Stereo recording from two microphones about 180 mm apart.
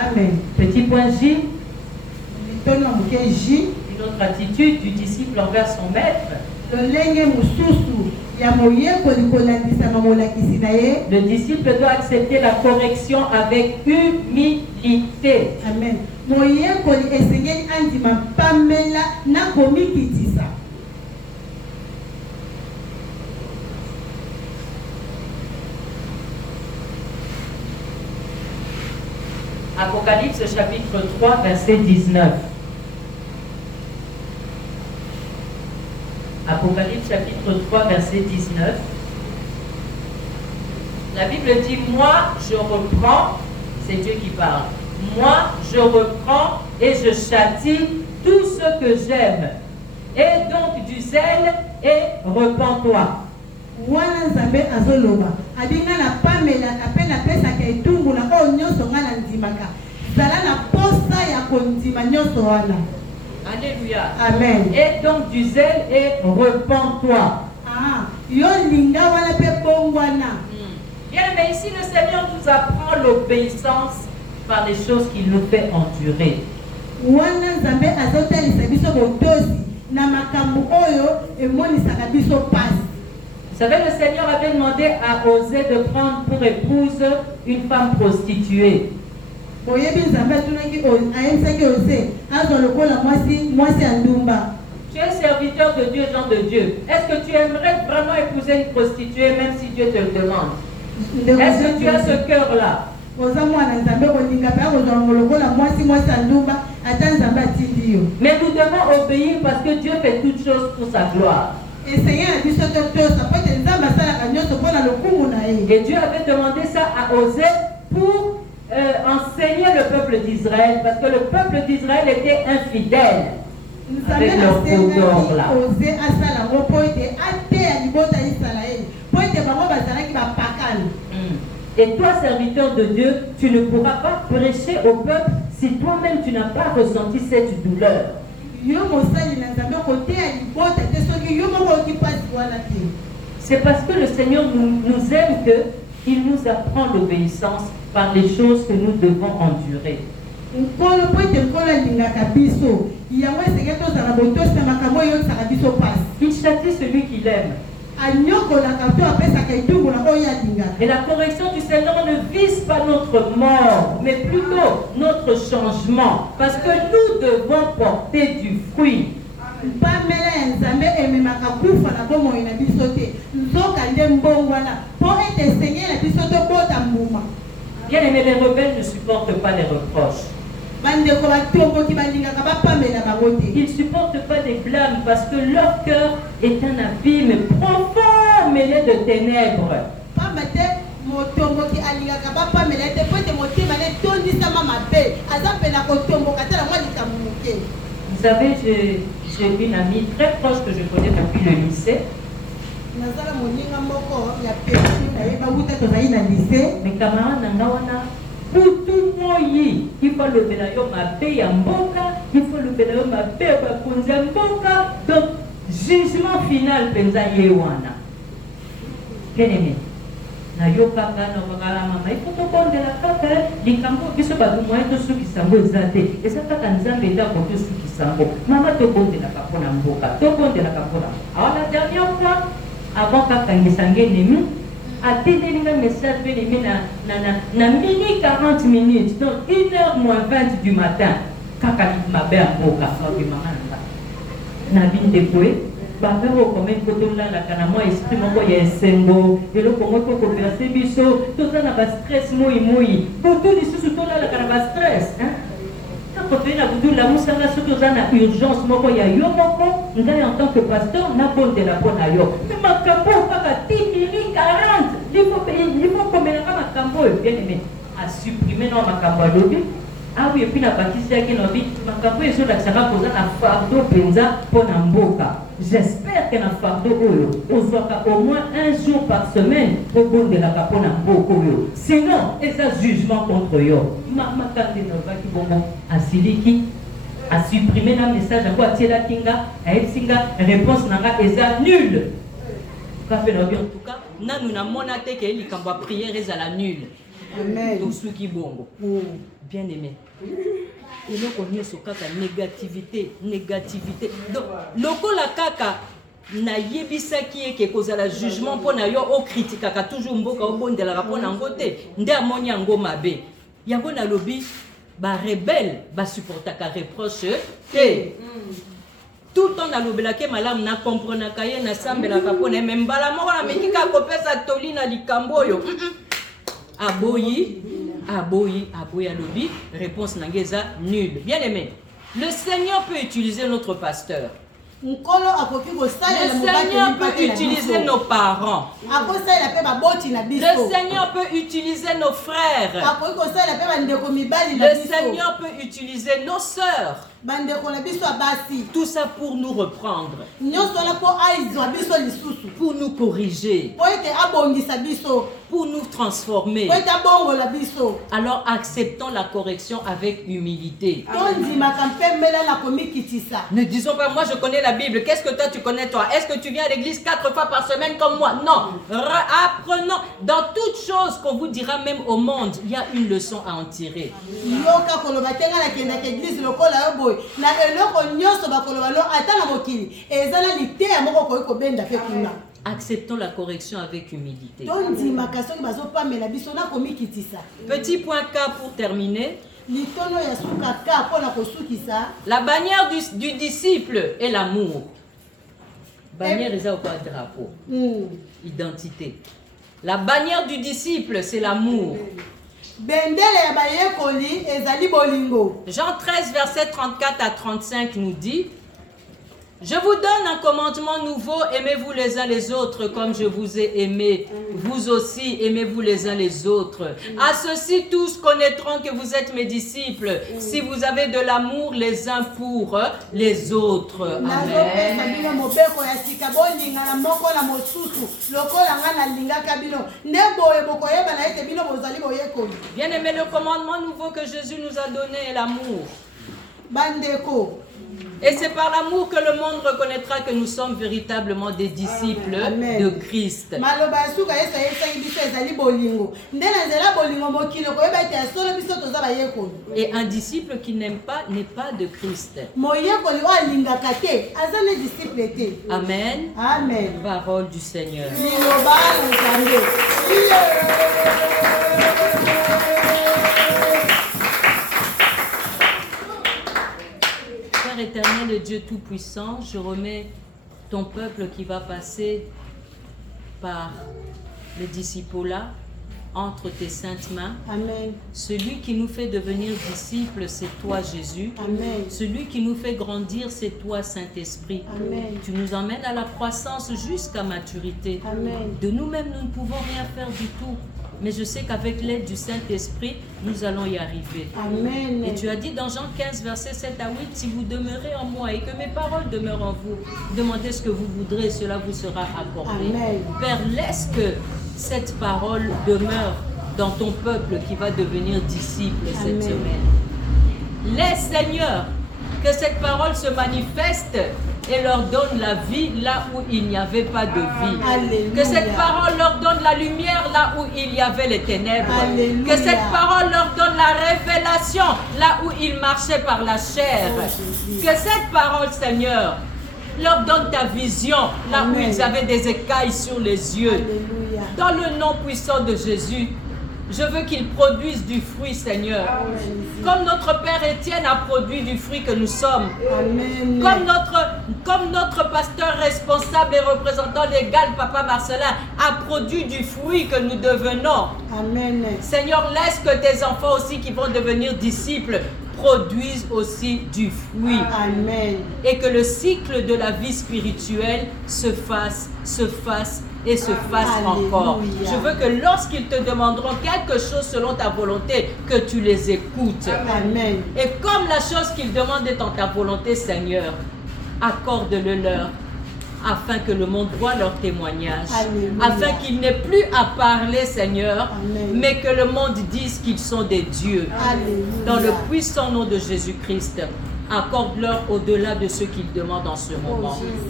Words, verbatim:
Amen. Petit point J. Une autre attitude du disciple envers son maître. Le disciple doit accepter la correction avec humilité. Amen. Apocalypse chapitre trois, verset dix-neuf. Apocalypse chapitre trois, verset dix-neuf. La Bible dit, moi je reprends, c'est Dieu qui parle, moi je reprends et je châtie tout ce que j'aime. Et donc du zèle et repens-toi. Wana nzambe azoloba abinga na pamela kapena na pesa ka etumbu na o nyoso ngana ndimaka zala na posa ya kondima nyoso wana. Alléluia. Amen. Et donc du zèle et repens-toi. Ah, yo linga wana pe bongwana. Bien, mais ici le Seigneur nous apprend l'obéissance par les choses qu'il nous fait endurer. Wana nzambe azotalisa biso botosi na makambo oyo emonisaka biso pasi. Vous savez, le Seigneur avait demandé à Osée de prendre pour épouse une femme prostituée. Tu es serviteur de Dieu, gens de Dieu. Est-ce que tu aimerais vraiment épouser une prostituée même si Dieu te le demande? Est-ce que tu as ce cœur-là? Mais nous devons obéir parce que Dieu fait toutes choses pour sa gloire. Et Dieu avait demandé ça à Osée pour euh, enseigner le peuple d'Israël, parce que le peuple d'Israël était infidèle avec leur faux d'or là. Et toi, serviteur de Dieu, tu ne pourras pas prêcher au peuple si toi-même tu n'as pas ressenti cette douleur. C'est parce que le Seigneur nous, nous aime qu'il nous apprend l'obéissance par les choses que nous devons endurer. Il châtie celui qu'il aime. Et la correction du Seigneur ne vise pas notre mort, mais plutôt notre changement. Parce que nous devons porter du fruit. Bien aimé, les rebelles ne supportent pas les reproches. Ils ne supportent pas des blâmes parce que leur cœur est un abîme profond mêlé de ténèbres. Vous savez, j'ai une amie très proche que je connais depuis le lycée. Mes camarades n'angawana. Pour tout le monde, il faut le bélayo ma paix en boca, il faut le bélayo ma paix en boca. Donc, jugement final, penza yewana. Bien-aimé, na yo kaka na wakala mama, il faut te prendre de la kaka, les cambo, qui se battent au moins de ceux qui s'en vont zate, et ça kaka nzambe da pour ceux qui s'en vont. Maman te prendre de la kaka en boca, te prendre de la kaka. Alors, la dernière fois, avant kaka n'esangé nemi, à télélinga message na mini quarante minutes, donc une heure moins vingt du matin. Kaka ma belle boka, na bin dépoué, bah faire comme une photo là, la canama esprit mon y a un symbole, et le comment tu peux faire ces bisous, tout ça n'a pas stress mouille mouille, pour tout les sous tout là la canama stress, hein. Quand on fait la boudou la moussa là surtout ça na urgence, mon y a yo mon nous en tant que pasteur n'a pas de la bonne ayo. Mais ma capo pas dix minutes quarante. Il faut il faut combien ma cambo bien aimé à supprimer non ma cambo lobby. Ah oui, et puis la bâtisse qui nous dit ma cambo est sur la sera posée na fardeau penza pour namboka. J'espère que na fardeau oyo on soit au moins un jour par semaine au bon de la capo namboka oyo. Sinon, et ça jugement contre yo. Ma ma carte de nova qui bon à siliki à supprimer le message à quoi tiela kinga à etsinga réponse nanga eza nul. En tout cas, nous avons prière est à la nulle. Amen. Tout ce qui est bon. Bien aimé. Et nous connaissons kaka négativité, négativité. Donc, lokola kaka na yebisaki ke kozala jugement pour na yo o critique kaka toujours mboka o bondela rapona ngote nde amoni yango mabe. Yango na lobi ba rebelle ba supporta ka reproche te. Tout le temps na lobela ke malam na comprendre ka ye na sambela ka pona même bala moko na mekika kopesa toli na likambo yo. Aboyi Aboyi, aboyi alobi, réponse nangeza nulle. Bien aimé, le Seigneur peut utiliser notre pasteur. Le Seigneur peut utiliser nos parents. Le Seigneur peut utiliser nos frères. Le Seigneur peut utiliser nos sœurs. Tout ça pour nous reprendre. Pour nous corriger. Pour nous transformer. Alors acceptons la correction avec humilité. Ne disons pas, moi je connais la Bible. Qu'est-ce que toi tu connais toi? Est-ce que tu viens à l'église quatre fois par semaine comme moi? Non. Apprenons. Dans toute chose qu'on vous dira, même au monde, il y a une leçon à en tirer. Acceptons la correction avec humilité. Petit point K pour terminer. La bannière du, du disciple est l'amour. Bannière est un drapeau. Identité. La bannière du disciple, c'est l'amour. Jean treize, verset trente-quatre à trente-cinq nous dit: je vous donne un commandement nouveau, aimez-vous les uns les autres comme je vous ai aimé. Vous aussi, aimez-vous les uns les autres. À ceci, tous connaîtront que vous êtes mes disciples, si vous avez de l'amour les uns pour les autres. Amen. Bien aimé, le commandement nouveau que Jésus nous a donné est l'amour. Et c'est par l'amour que le monde reconnaîtra que nous sommes véritablement des disciples Amen. De Christ. Et un disciple qui n'aime pas n'est pas de Christ. Amen. Amen. Parole du Seigneur. Éternel et Dieu Tout-Puissant, je remets ton peuple qui va passer par le disciple-là entre tes saintes mains. Amen. Celui qui nous fait devenir disciples, c'est toi Jésus. Amen. Celui qui nous fait grandir, c'est toi Saint-Esprit. Amen. Tu nous emmènes à la croissance jusqu'à maturité. Amen. De nous-mêmes, nous ne pouvons rien faire du tout. Mais je sais qu'avec l'aide du Saint-Esprit, nous allons y arriver. Amen. Et tu as dit dans Jean quinze, versets sept à huit, si vous demeurez en moi et que mes paroles demeurent en vous, demandez ce que vous voudrez, cela vous sera accordé. Amen. Père, laisse que cette parole demeure dans ton peuple qui va devenir disciple cette Amen. Semaine. Laisse, Seigneur, que cette parole se manifeste et leur donne la vie là où il n'y avait pas de vie. Alléluia. Que cette parole leur donne la lumière là où il y avait les ténèbres. Alléluia. Que cette parole leur donne la révélation là où ils marchaient par la chair. Que cette parole, Seigneur, leur donne ta vision là Amen. Où ils avaient des écailles sur les yeux. Alléluia. Dans le nom puissant de Jésus, je veux qu'ils produisent du fruit, Seigneur. Amen. Comme notre Père Étienne a produit du fruit que nous sommes. Amen. Comme notre, comme notre pasteur responsable et représentant légal, Papa Marcelin, a produit du fruit que nous devenons. Amen. Seigneur, laisse que tes enfants aussi qui vont devenir disciples produisent aussi du fruit. Amen. Et que le cycle de la vie spirituelle se fasse, se fasse et se fasse Alléluia. Encore. Je veux que lorsqu'ils te demanderont quelque chose selon ta volonté, que tu les écoutes. Amen. Et comme la chose qu'ils demandent est en ta volonté, Seigneur, accorde-le leur, afin que le monde voit leur témoignage. Alléluia. Afin qu'ils n'aient plus à parler, Seigneur, Amen. Mais que le monde dise qu'ils sont des dieux. Alléluia. Dans le puissant nom de Jésus-Christ, accorde-leur au-delà de ce qu'ils demandent en ce moment. Oh,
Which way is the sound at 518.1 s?
Centre (ahead or behind).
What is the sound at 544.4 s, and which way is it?
Speech, centre (ahead or behind).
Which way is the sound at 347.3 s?
40° left (ahead or behind).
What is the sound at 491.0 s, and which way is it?
Speech, centre (ahead or behind).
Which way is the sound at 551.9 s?
Centre (ahead or behind).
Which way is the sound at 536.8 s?
Centre (ahead or behind).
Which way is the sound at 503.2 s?
Centre (ahead or behind).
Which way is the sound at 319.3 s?
Centre (ahead or behind).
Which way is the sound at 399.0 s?
Centre (ahead or behind).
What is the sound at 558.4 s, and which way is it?
Speech, centre (ahead or behind).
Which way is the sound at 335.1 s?
40° left (ahead or behind).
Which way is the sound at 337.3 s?
5° left (ahead or behind).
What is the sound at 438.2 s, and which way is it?
A woman's voice, centre (ahead or behind).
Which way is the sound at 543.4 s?
5° left (ahead or behind).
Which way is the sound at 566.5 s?
5° left (ahead or behind).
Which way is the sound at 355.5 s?
Centre (ahead or behind).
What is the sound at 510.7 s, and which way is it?
Speech, centre (ahead or behind).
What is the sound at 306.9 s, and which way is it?
A man's voice, centre (ahead or behind).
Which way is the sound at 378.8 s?
40° left (ahead or behind).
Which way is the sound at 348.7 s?
Centre (ahead or behind).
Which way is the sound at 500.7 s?
Centre (ahead or behind).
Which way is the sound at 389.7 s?
40° left (ahead or behind).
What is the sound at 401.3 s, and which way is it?
A man's voice, centre (ahead or behind).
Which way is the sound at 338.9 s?
40° left (ahead or behind).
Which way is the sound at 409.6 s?
Centre (ahead or behind).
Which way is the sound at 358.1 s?
Centre (ahead or behind).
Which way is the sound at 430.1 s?
45° left (ahead or behind).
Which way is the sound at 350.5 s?
40° left (ahead or behind).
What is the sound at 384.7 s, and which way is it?
A woman's voice, 40° left (ahead or behind).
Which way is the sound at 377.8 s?
40° left (ahead or behind).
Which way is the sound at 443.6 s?
45° left (ahead or behind).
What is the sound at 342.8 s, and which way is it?
A woman's voice, 40° left (ahead or behind).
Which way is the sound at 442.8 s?
Centre (ahead or behind).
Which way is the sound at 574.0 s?
Centre (ahead or behind).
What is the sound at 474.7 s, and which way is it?
Speech, centre (ahead or behind).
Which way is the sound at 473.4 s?
Centre (ahead or behind).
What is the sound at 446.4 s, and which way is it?
A woman's voice, 45° left (ahead or behind).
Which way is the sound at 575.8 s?
Centre (ahead or behind).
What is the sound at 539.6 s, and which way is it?
A woman's voice, centre (ahead or behind).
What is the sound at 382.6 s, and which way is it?
A woman's voice, centre (ahead or behind).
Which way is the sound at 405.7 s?
Centre (ahead or behind).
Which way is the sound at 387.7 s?
Centre (ahead or behind).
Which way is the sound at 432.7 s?
Centre (ahead or behind).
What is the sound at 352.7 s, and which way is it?
A woman's voice, 5° left (ahead or behind).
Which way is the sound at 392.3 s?
Centre (ahead or behind).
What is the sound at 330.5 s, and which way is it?
A woman's voice, 5° left (ahead or behind).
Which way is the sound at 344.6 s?
Centre (ahead or behind).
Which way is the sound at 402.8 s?
40° left (ahead or behind).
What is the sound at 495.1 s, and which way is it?
Speech, centre (ahead or behind).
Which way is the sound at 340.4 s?
Centre (ahead or behind).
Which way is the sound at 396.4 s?
5° left (ahead or behind).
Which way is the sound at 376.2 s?
40° left (ahead or behind).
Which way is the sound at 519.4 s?
Centre (ahead or behind).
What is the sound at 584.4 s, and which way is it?
Speech, 5° left (ahead or behind).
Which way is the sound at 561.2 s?
Centre (ahead or behind).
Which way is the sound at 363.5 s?
Centre (ahead or behind).